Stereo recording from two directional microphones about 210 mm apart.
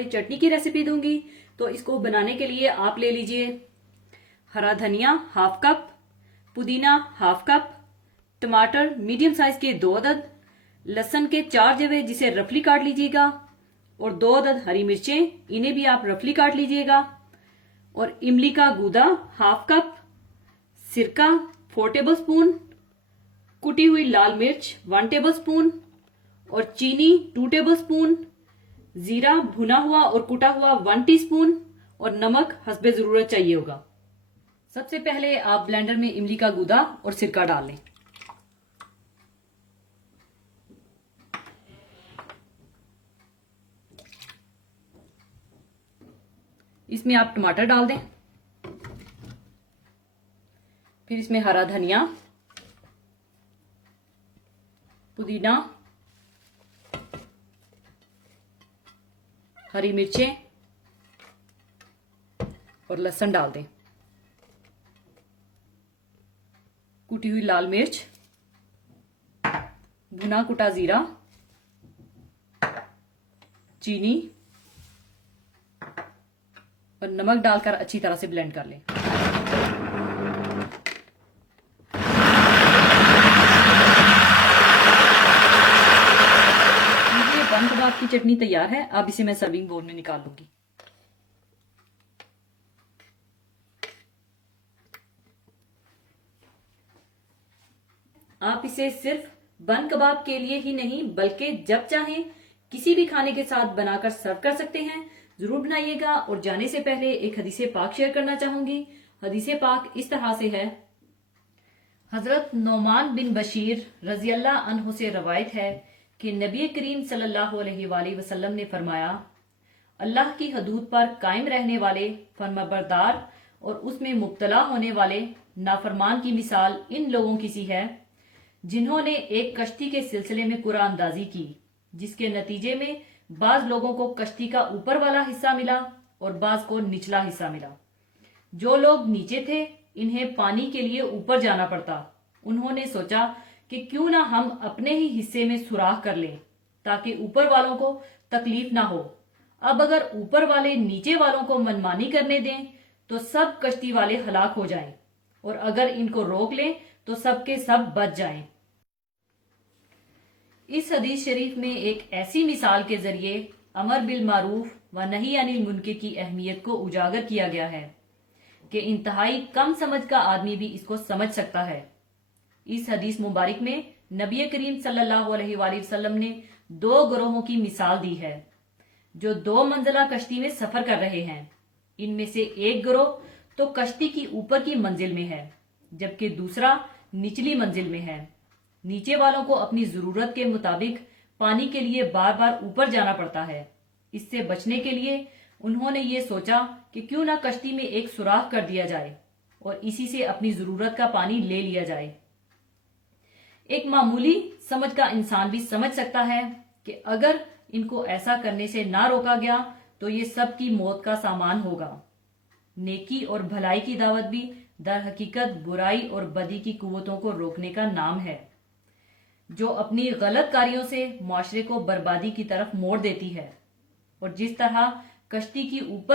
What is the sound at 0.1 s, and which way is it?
A woman's voice, 50° right (ahead or behind).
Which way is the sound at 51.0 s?
50° right (ahead or behind).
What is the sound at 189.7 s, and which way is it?
A woman's voice, 45° right (ahead or behind).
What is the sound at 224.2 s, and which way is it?
A woman's voice, 45° right (ahead or behind).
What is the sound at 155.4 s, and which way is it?
Speech, 40° right (ahead or behind).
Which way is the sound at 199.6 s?
45° right (ahead or behind).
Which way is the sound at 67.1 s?
45° right (ahead or behind).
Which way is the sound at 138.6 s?
45° right (ahead or behind).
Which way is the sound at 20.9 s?
45° right (ahead or behind).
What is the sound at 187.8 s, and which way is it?
Speech, 40° right (ahead or behind).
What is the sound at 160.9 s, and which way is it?
A woman's voice, 45° right (ahead or behind).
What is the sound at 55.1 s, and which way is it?
Speech, 50° right (ahead or behind).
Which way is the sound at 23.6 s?
35° right (ahead or behind).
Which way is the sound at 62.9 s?
50° right (ahead or behind).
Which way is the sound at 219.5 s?
45° right (ahead or behind).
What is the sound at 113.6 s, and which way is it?
A woman's voice, 45° right (ahead or behind).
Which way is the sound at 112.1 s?
45° right (ahead or behind).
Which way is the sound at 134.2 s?
40° right (ahead or behind).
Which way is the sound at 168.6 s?
40° right (ahead or behind).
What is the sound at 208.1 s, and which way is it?
A woman's voice, 45° right (ahead or behind).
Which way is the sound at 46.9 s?
50° right (ahead or behind).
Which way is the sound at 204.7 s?
40° right (ahead or behind).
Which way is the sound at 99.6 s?
50° right (ahead or behind).